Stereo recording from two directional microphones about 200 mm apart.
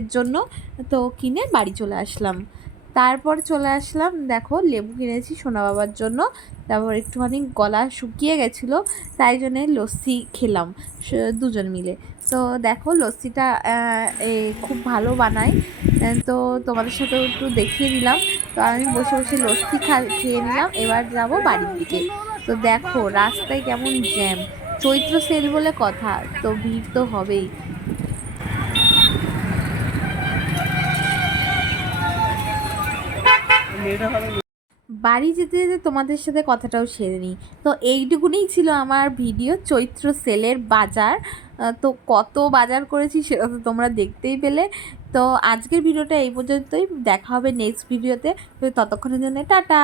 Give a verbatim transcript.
জন্য, তো কিনে বাড়ি চলে আসলাম। তারপর চলে আসলাম, দেখো লেবু কিনেছি সোনা বাবার জন্য। তারপর একটুখানি গলা শুকিয়ে গেছিলো, তাই জন্যে লস্যি খেলাম দুজন মিলে। তো দেখো লস্যিটা খুব ভালো বানায়, তো তোমাদের সাথে একটু দেখিয়ে দিলাম। তো আমি বসে বসে লস্যি খা খেয়ে নিলাম। এবার যাবো বাড়ির দিকে। তো দেখো রাস্তায় কেমন জ্যাম, চৈত্র সেল বলে কথা, তো ভিড় তো হবেই। বাড়ি যেতে যেতে তোমাদের সাথে কথাটাও সেরে নিই। তো এইটুকুনিই ছিল আমার ভিডিও চৈত্র সেলের বাজার। তো কত বাজার করেছি সেটা তো তোমরা দেখতেই পেলে। তো আজকের ভিডিওটা এই পর্যন্তই, দেখা হবে নেক্সট ভিডিওতে। তো ততক্ষণের জন্য টাটা।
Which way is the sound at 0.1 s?
20° right (ahead or behind).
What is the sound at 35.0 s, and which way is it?
A woman's voice, 25° right (ahead or behind).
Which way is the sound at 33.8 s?
Centre (ahead or behind).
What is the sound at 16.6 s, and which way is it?
Speech, 20° right (ahead or behind).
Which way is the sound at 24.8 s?
15° right (ahead or behind).